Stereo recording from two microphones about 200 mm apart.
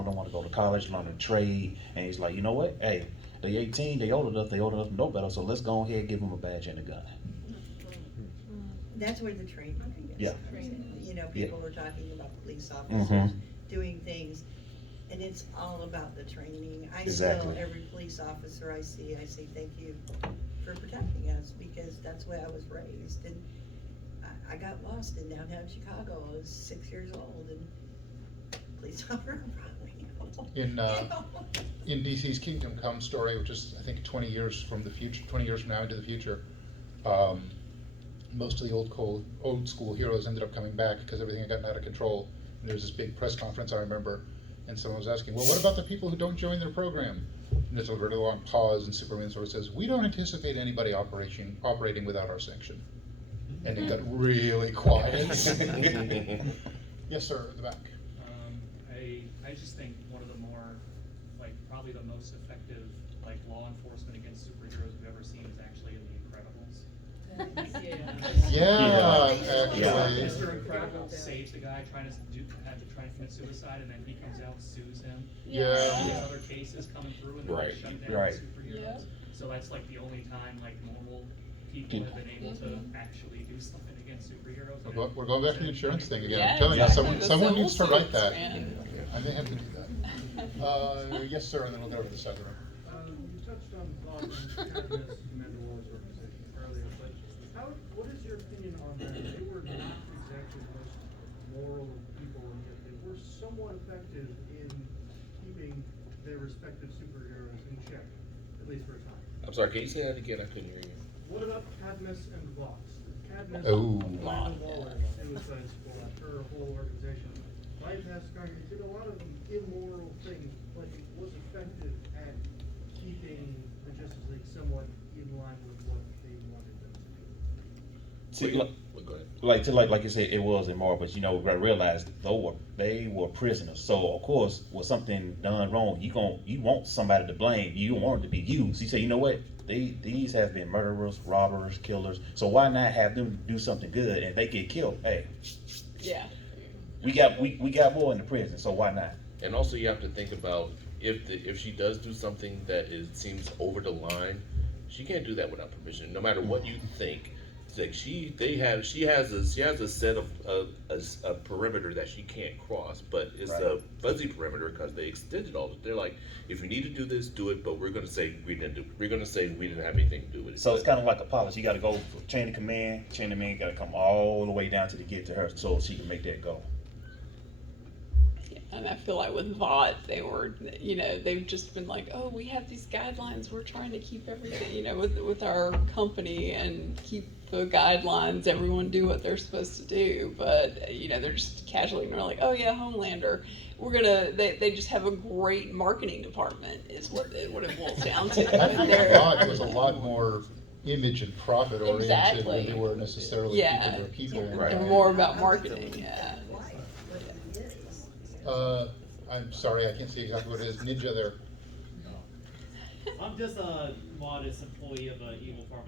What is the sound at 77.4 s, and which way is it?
Speech, 30° right (ahead or behind).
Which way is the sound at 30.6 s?
30° right (ahead or behind).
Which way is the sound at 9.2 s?
50° left (ahead or behind).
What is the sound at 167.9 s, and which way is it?
Speech, 30° right (ahead or behind).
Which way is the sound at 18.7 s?
50° left (ahead or behind).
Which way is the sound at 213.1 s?
30° right (ahead or behind).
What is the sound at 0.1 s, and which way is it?
A man's voice, 30° right (ahead or behind).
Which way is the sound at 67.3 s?
25° left (ahead or behind).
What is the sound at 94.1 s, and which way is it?
Speech, 20° left (ahead or behind).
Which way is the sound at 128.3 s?
30° right (ahead or behind).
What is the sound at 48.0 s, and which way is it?
Speech, 30° right (ahead or behind).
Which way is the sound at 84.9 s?
30° right (ahead or behind).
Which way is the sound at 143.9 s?
30° right (ahead or behind).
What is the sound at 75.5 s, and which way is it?
Speech, 30° right (ahead or behind).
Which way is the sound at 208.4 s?
30° right (ahead or behind).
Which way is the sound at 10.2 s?
30° right (ahead or behind).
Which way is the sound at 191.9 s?
30° right (ahead or behind).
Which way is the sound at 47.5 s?
35° right (ahead or behind).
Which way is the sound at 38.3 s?
30° right (ahead or behind).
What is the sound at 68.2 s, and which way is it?
Speech, 30° right (ahead or behind).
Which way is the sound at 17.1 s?
30° right (ahead or behind).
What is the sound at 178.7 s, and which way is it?
Speech, 30° right (ahead or behind).